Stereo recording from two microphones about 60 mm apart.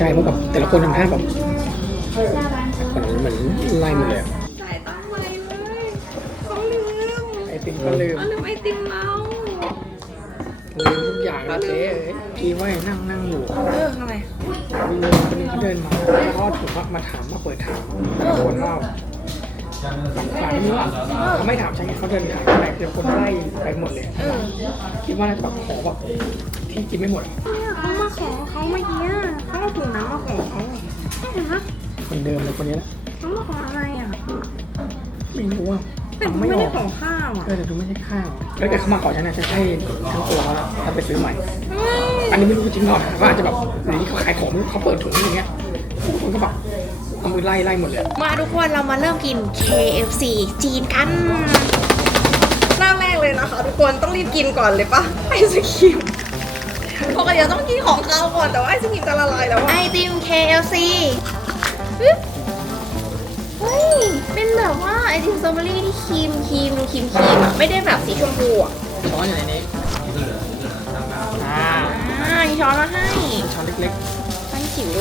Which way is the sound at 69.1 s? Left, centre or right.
Centre.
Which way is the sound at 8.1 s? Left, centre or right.
Right.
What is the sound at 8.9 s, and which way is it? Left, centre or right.
Child singing, right.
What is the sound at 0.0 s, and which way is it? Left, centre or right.
Speech, left.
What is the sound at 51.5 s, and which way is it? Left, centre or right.
Machine gun, centre.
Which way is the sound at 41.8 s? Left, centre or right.
Left.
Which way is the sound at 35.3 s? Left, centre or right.
Left.